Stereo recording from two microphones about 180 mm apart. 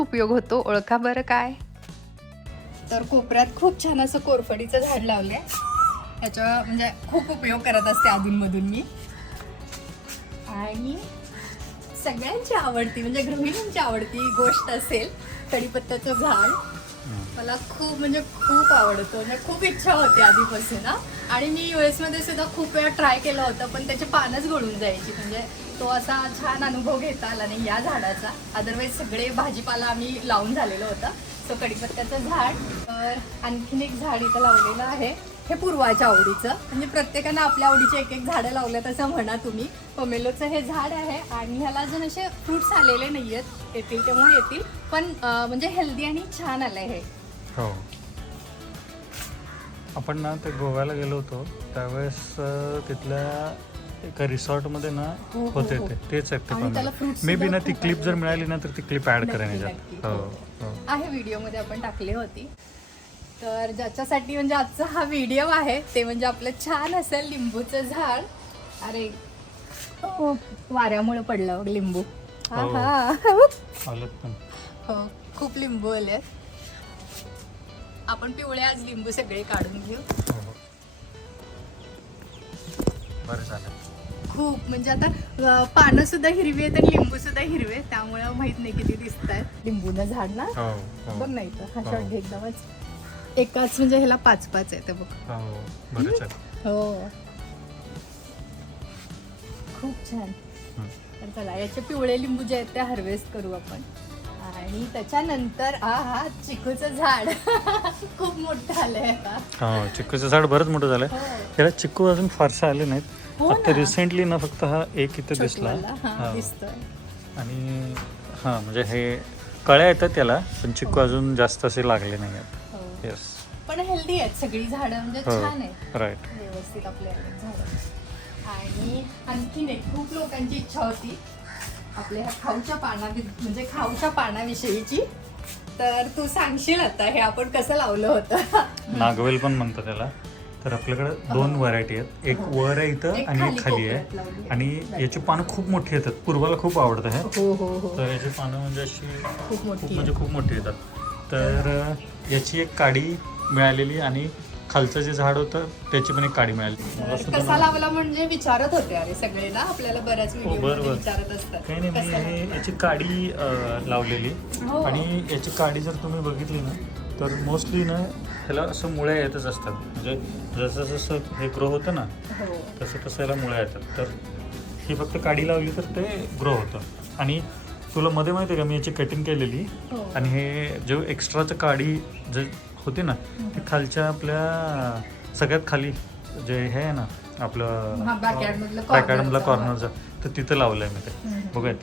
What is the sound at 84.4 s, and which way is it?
Speech, 45° left (ahead or behind).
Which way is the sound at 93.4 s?
30° left (ahead or behind).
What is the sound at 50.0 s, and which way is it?
A woman's voice, 5° right (ahead or behind).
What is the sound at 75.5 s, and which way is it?
A woman's voice, 20° left (ahead or behind).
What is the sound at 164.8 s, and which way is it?
Speech, 20° right (ahead or behind).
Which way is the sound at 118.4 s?
5° right (ahead or behind).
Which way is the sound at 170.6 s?
10° right (ahead or behind).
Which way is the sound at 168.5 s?
5° right (ahead or behind).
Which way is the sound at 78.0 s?
25° left (ahead or behind).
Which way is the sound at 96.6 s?
25° left (ahead or behind).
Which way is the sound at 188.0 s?
Centre (ahead or behind).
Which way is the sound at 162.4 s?
10° right (ahead or behind).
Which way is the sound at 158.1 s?
25° left (ahead or behind).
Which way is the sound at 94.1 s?
60° left (ahead or behind).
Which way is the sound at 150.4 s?
5° right (ahead or behind).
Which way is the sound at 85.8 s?
Centre (ahead or behind).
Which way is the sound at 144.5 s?
10° right (ahead or behind).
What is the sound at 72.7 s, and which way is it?
A woman's voice, 15° left (ahead or behind).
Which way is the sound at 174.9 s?
5° right (ahead or behind).